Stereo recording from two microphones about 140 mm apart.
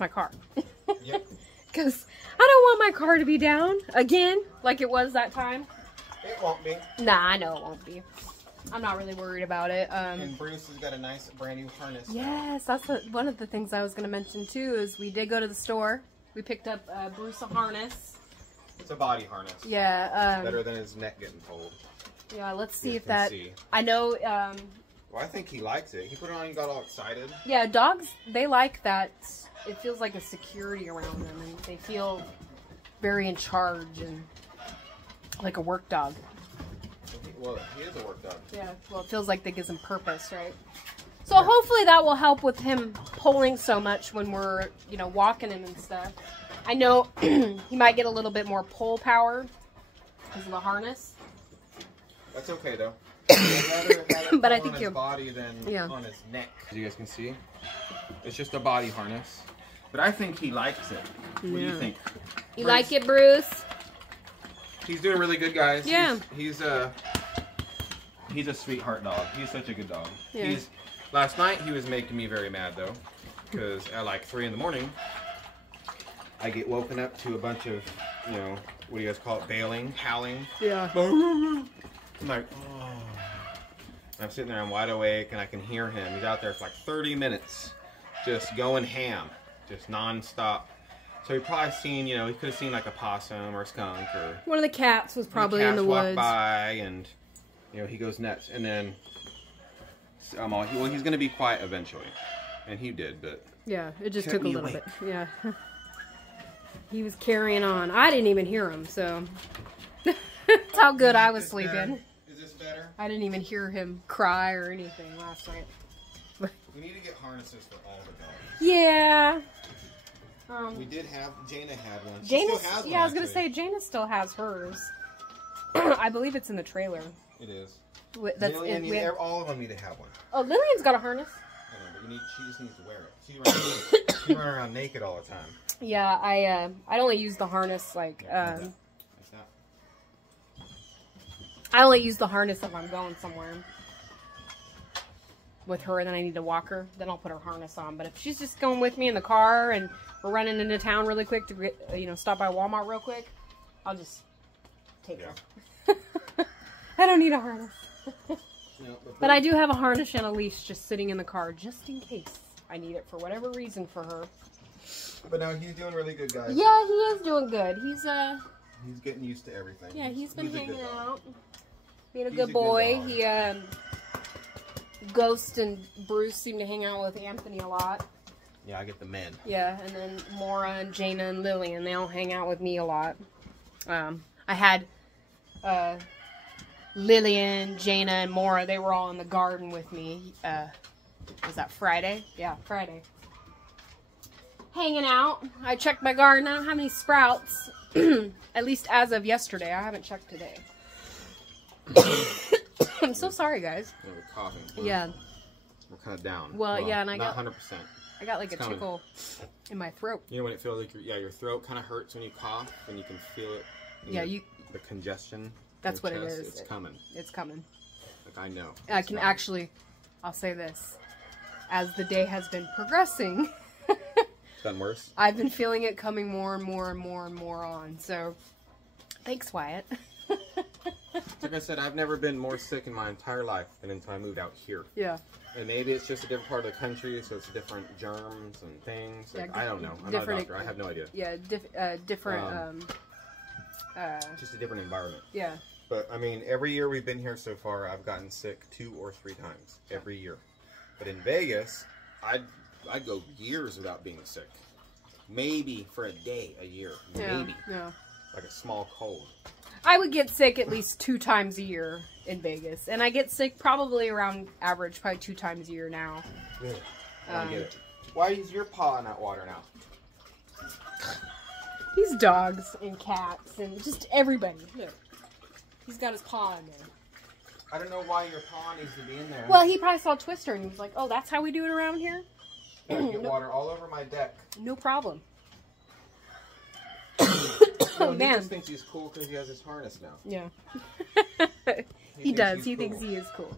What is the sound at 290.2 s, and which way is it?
A woman's voice, 5° right (ahead or behind).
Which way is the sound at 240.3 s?
25° right (ahead or behind).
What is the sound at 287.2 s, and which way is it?
Cough, 10° right (ahead or behind).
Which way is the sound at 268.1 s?
10° right (ahead or behind).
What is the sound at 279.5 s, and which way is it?
A woman's voice, 20° right (ahead or behind).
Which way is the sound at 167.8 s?
30° right (ahead or behind).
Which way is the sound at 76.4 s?
5° left (ahead or behind).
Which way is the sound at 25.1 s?
15° right (ahead or behind).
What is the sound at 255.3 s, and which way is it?
Speech, 35° right (ahead or behind).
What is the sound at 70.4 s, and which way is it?
Speech, 5° left (ahead or behind).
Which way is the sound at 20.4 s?
20° right (ahead or behind).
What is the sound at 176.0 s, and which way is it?
Speech, 35° right (ahead or behind).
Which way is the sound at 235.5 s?
30° right (ahead or behind).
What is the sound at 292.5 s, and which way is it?
Speech, 10° left (ahead or behind).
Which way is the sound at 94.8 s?
15° right (ahead or behind).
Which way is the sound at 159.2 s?
10° right (ahead or behind).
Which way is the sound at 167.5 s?
10° right (ahead or behind).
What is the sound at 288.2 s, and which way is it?
A woman's voice, 20° right (ahead or behind).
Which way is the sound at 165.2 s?
15° left (ahead or behind).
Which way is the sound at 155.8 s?
20° right (ahead or behind).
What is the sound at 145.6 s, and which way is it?
A woman's voice, 10° right (ahead or behind).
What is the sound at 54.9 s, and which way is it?
Speech, 25° right (ahead or behind).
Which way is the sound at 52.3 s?
30° right (ahead or behind).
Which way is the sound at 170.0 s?
35° right (ahead or behind).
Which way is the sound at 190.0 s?
5° left (ahead or behind).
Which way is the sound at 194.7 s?
5° left (ahead or behind).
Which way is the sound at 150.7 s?
15° right (ahead or behind).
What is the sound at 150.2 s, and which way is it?
Speech, centre (ahead or behind).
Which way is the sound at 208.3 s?
10° left (ahead or behind).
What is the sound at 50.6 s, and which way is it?
Speech, centre (ahead or behind).